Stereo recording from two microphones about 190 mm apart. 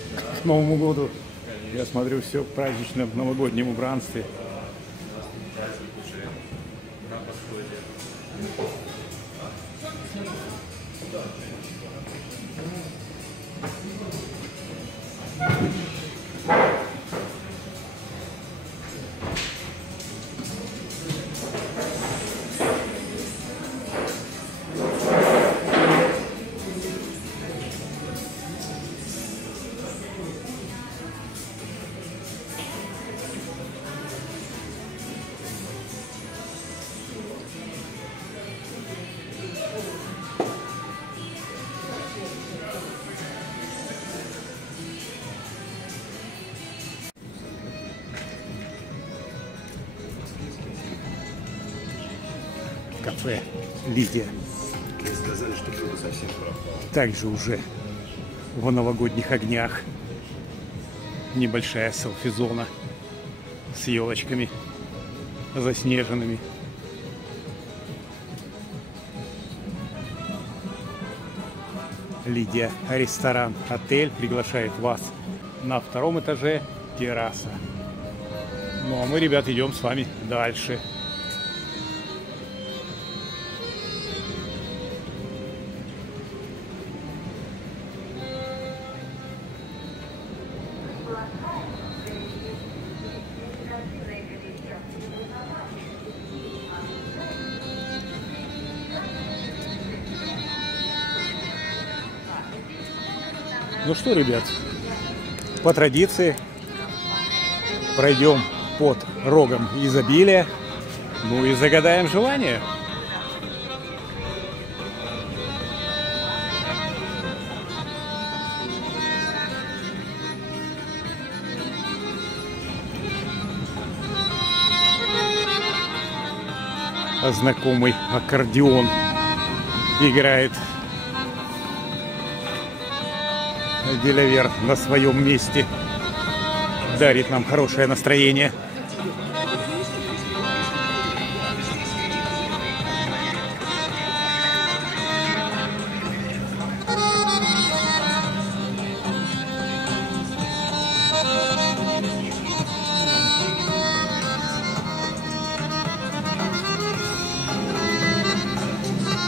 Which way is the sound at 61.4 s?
Centre (ahead or behind).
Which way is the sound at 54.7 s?
55° left (ahead or behind).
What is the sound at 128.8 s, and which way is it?
Music, 10° right (ahead or behind).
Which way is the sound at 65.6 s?
5° left (ahead or behind).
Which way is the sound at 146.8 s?
20° right (ahead or behind).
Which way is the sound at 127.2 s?
20° left (ahead or behind).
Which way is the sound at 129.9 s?
15° left (ahead or behind).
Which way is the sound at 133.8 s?
15° left (ahead or behind).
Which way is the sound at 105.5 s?
20° left (ahead or behind).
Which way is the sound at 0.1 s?
25° left (ahead or behind).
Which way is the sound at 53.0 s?
20° left (ahead or behind).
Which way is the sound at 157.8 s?
5° right (ahead or behind).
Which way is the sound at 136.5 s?
10° left (ahead or behind).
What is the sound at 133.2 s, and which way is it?
Music, centre (ahead or behind).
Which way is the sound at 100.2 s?
60° right (ahead or behind).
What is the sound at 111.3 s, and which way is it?
Speech, 5° left (ahead or behind).